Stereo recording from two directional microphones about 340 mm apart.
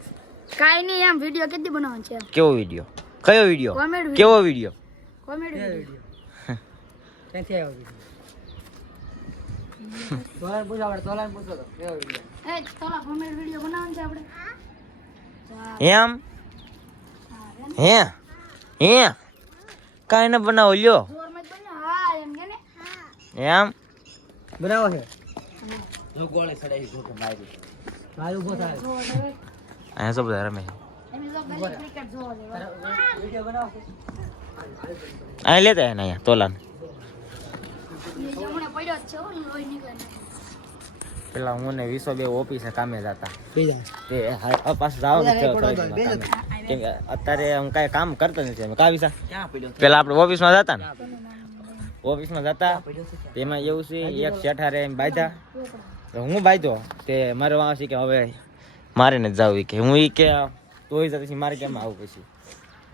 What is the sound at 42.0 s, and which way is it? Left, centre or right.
Speech, centre.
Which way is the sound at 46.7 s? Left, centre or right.
Centre.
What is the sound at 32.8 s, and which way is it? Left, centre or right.
Speech, right.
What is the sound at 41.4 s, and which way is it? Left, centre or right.
Speech, centre.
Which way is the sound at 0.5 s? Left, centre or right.
Centre.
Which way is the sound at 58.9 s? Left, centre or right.
Centre.